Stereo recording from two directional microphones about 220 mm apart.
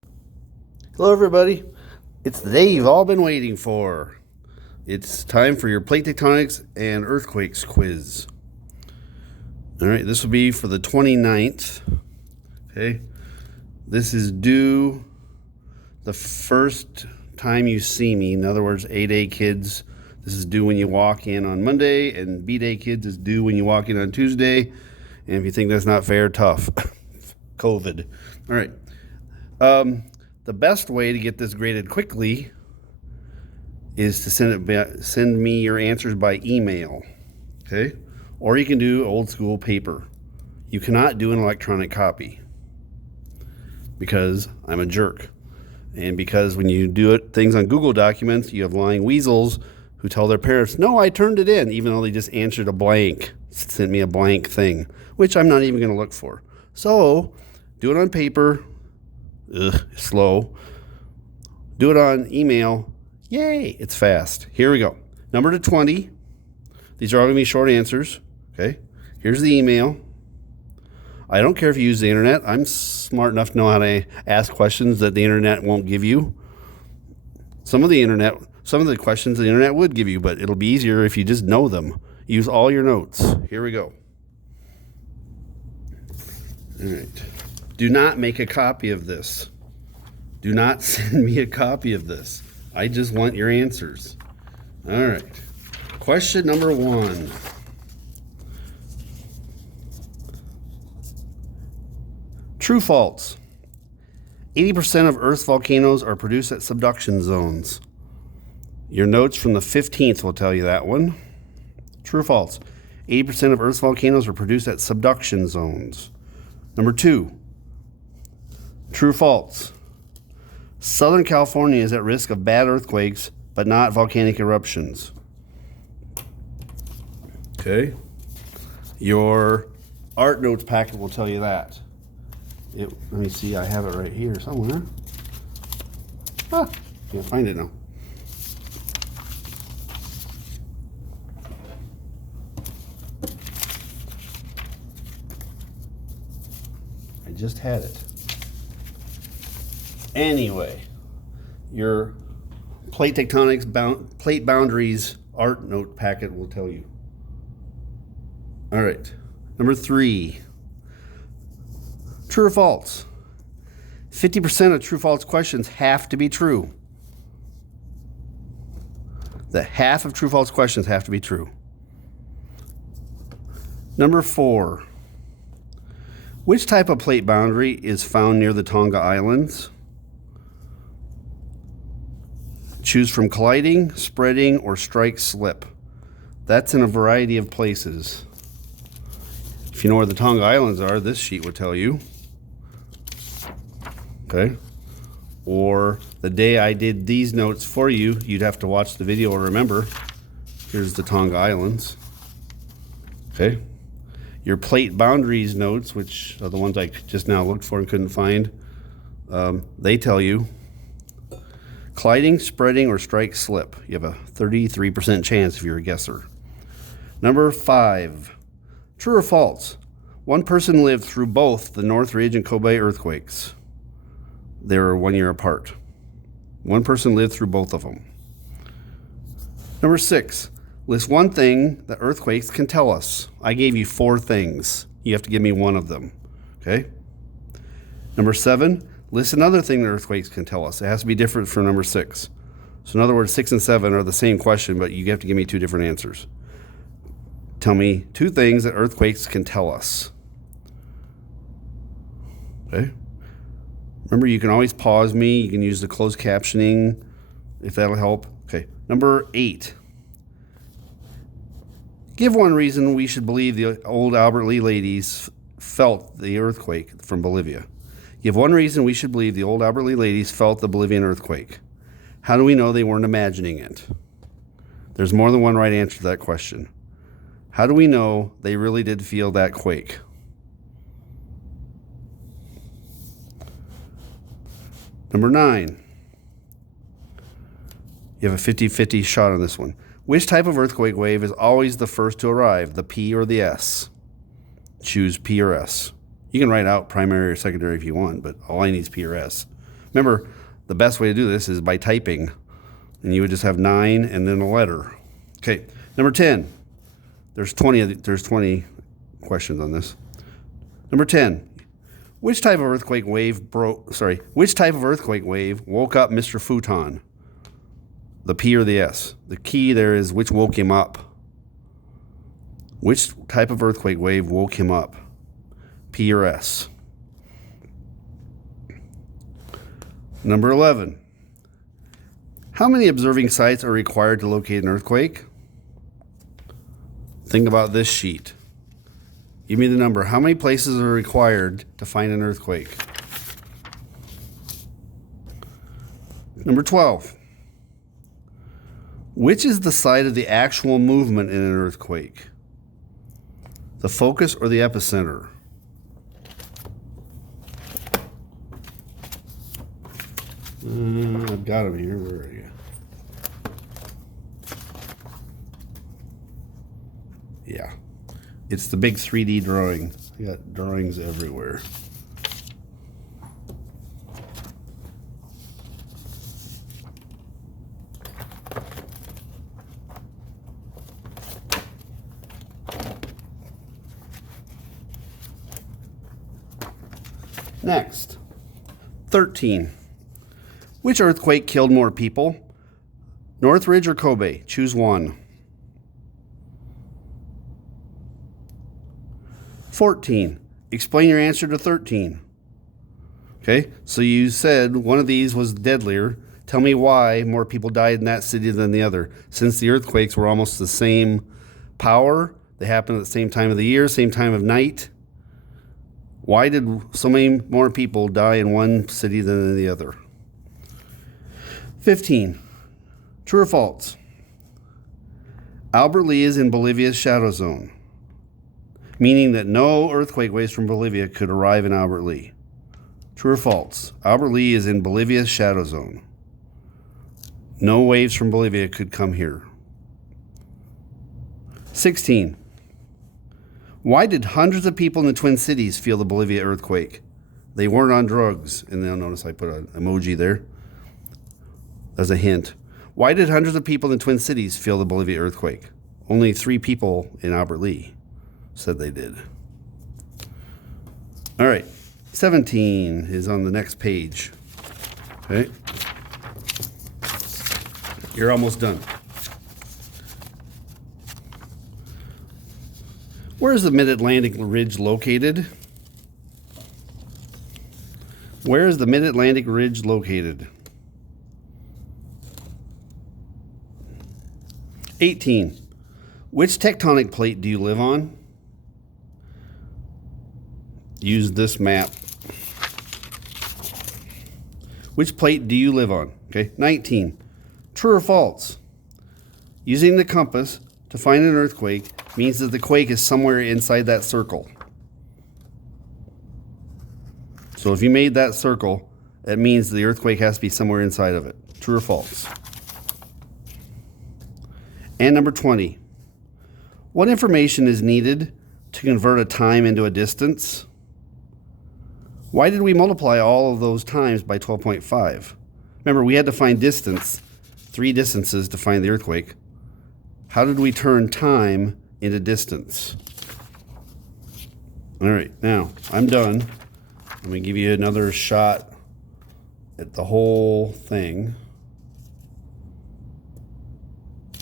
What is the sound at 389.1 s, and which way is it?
Speech, 50° right (ahead or behind).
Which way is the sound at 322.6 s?
45° right (ahead or behind).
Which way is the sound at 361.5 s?
40° right (ahead or behind).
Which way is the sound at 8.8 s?
45° right (ahead or behind).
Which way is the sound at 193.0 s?
20° left (ahead or behind).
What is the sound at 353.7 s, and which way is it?
Speech, 50° right (ahead or behind).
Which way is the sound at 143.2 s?
25° left (ahead or behind).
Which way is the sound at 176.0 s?
45° right (ahead or behind).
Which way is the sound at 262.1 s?
45° right (ahead or behind).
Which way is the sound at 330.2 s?
45° right (ahead or behind).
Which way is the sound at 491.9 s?
25° left (ahead or behind).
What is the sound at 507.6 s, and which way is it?
A man's voice, 45° right (ahead or behind).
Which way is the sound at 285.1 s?
45° right (ahead or behind).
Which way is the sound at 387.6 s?
15° right (ahead or behind).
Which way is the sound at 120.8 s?
40° right (ahead or behind).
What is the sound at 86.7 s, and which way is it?
Speech, 45° right (ahead or behind).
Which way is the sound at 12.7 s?
50° right (ahead or behind).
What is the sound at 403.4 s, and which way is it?
Speech, 45° right (ahead or behind).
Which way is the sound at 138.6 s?
25° left (ahead or behind).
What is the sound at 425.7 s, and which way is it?
Speech, 45° right (ahead or behind).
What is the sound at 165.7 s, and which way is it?
Speech, 45° right (ahead or behind).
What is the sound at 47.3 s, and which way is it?
Speech, 50° right (ahead or behind).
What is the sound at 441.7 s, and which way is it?
Speech, 45° right (ahead or behind).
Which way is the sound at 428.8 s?
45° right (ahead or behind).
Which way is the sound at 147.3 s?
20° left (ahead or behind).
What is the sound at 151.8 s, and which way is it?
Speech, 25° right (ahead or behind).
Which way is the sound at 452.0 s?
50° right (ahead or behind).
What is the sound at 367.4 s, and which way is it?
Biting, 45° right (ahead or behind).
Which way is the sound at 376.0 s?
15° right (ahead or behind).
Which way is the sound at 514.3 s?
40° right (ahead or behind).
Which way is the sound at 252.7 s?
45° right (ahead or behind).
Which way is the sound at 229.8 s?
45° right (ahead or behind).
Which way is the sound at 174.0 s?
45° right (ahead or behind).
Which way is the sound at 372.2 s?
30° left (ahead or behind).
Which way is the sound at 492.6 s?
5° left (ahead or behind).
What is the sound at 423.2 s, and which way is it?
Speech, 40° right (ahead or behind).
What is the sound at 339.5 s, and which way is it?
Speech, 45° right (ahead or behind).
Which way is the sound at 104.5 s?
45° right (ahead or behind).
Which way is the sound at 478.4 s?
40° right (ahead or behind).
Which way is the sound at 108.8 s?
40° right (ahead or behind).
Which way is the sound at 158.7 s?
45° right (ahead or behind).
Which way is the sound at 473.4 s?
45° right (ahead or behind).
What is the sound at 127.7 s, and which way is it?
Speech, 50° right (ahead or behind).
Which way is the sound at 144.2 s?
30° left (ahead or behind).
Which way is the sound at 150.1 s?
30° left (ahead or behind).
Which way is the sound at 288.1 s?
45° right (ahead or behind).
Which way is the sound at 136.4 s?
20° right (ahead or behind).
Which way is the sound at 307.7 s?
45° right (ahead or behind).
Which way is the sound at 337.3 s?
50° right (ahead or behind).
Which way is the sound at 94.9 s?
45° right (ahead or behind).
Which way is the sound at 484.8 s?
40° right (ahead or behind).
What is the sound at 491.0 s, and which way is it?
A man's voice, 40° right (ahead or behind).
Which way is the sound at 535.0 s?
40° right (ahead or behind).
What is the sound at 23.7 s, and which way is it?
Speech, 50° right (ahead or behind).